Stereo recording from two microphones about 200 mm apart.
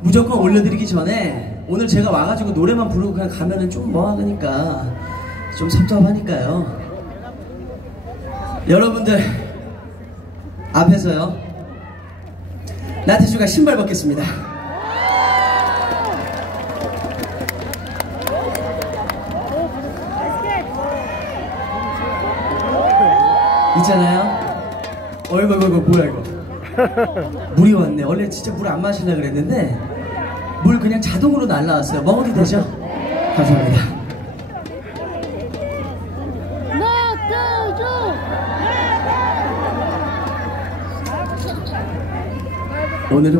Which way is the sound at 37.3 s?
25° right (ahead or behind).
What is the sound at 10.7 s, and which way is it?
A man's voice, 50° right (ahead or behind).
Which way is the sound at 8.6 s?
50° right (ahead or behind).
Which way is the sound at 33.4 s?
50° right (ahead or behind).